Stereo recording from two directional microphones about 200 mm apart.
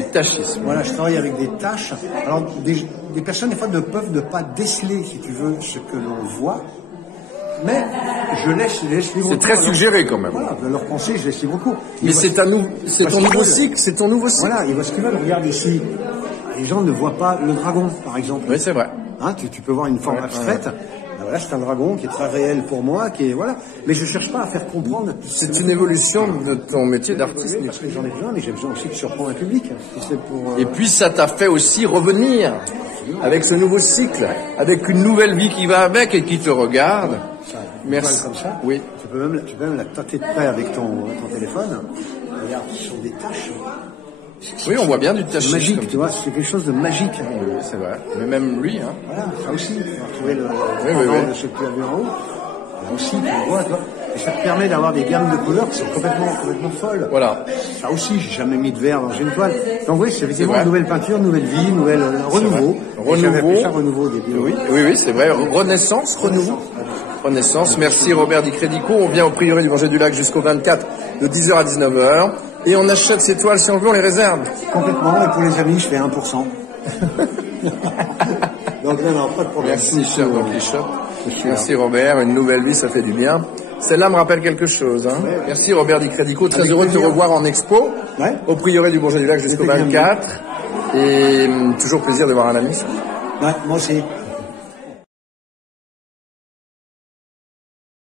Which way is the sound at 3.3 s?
15° right (ahead or behind).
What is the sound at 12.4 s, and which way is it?
A man's voice, 25° right (ahead or behind).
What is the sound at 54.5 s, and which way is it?
A man's voice, centre (ahead or behind).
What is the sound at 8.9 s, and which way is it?
A man's voice, 10° left (ahead or behind).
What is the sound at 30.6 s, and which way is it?
A man's voice, centre (ahead or behind).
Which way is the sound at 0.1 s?
10° right (ahead or behind).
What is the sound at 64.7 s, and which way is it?
A man's voice, 10° right (ahead or behind).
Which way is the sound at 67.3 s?
5° right (ahead or behind).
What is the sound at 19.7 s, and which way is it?
A man's voice, centre (ahead or behind).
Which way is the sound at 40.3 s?
Centre (ahead or behind).